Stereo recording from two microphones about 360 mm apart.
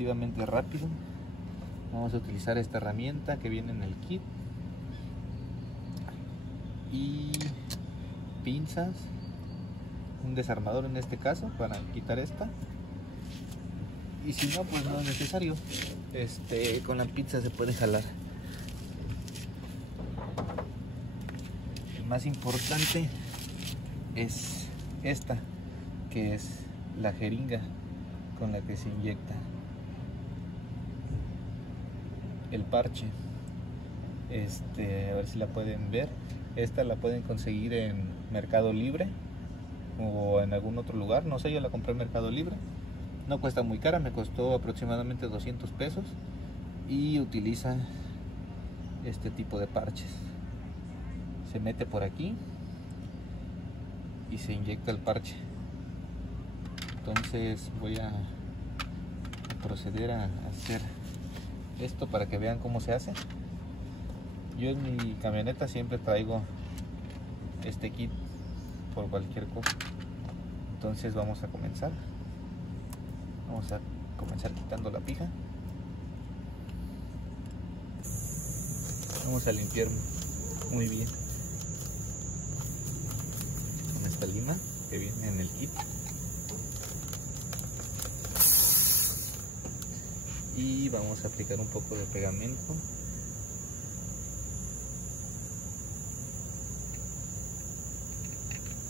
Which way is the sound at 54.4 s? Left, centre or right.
Centre.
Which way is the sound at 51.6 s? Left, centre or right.
Centre.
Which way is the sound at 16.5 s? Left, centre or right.
Centre.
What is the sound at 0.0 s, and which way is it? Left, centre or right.
Speech, centre.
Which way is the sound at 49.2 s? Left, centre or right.
Centre.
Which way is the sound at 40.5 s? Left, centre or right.
Centre.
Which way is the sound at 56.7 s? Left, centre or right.
Centre.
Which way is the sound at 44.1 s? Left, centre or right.
Centre.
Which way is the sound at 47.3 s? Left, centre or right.
Centre.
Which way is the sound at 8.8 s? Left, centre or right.
Centre.